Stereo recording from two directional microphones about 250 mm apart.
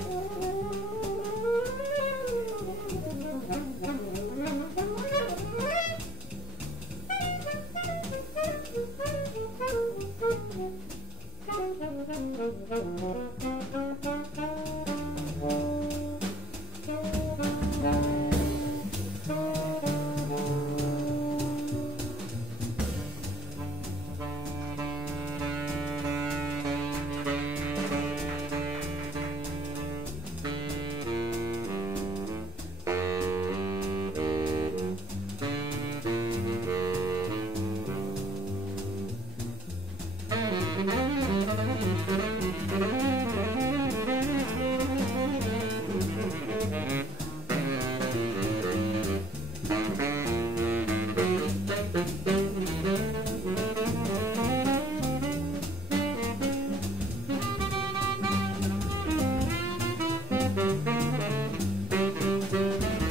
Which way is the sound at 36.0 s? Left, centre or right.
Centre.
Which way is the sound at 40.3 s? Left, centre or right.
Centre.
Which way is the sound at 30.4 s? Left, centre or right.
Centre.